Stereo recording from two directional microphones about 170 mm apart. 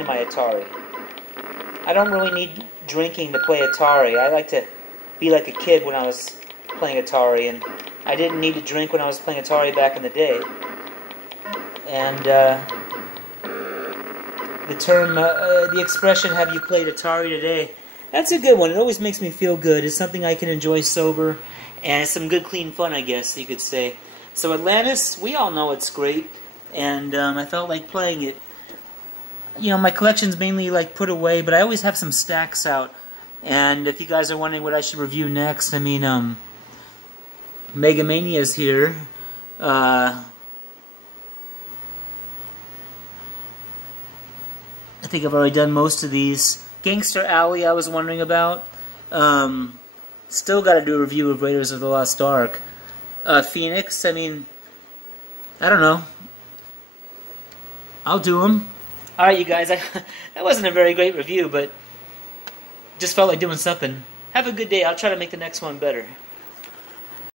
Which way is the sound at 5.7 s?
55° left (ahead or behind).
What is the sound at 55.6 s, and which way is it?
Speech, 15° left (ahead or behind).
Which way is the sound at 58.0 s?
25° left (ahead or behind).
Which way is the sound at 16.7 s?
15° left (ahead or behind).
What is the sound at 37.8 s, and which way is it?
Speech, 15° left (ahead or behind).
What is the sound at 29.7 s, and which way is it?
Speech, 15° left (ahead or behind).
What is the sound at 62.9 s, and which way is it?
Speech, centre (ahead or behind).